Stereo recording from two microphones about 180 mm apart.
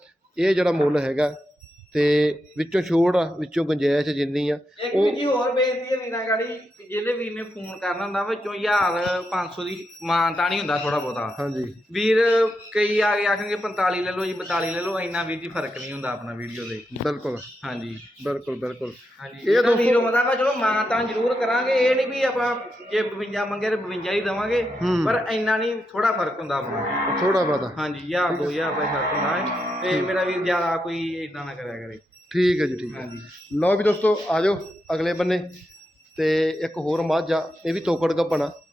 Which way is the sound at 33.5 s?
10° left (ahead or behind).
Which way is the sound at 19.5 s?
Centre (ahead or behind).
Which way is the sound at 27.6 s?
Centre (ahead or behind).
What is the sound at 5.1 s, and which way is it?
A man's voice, 30° left (ahead or behind).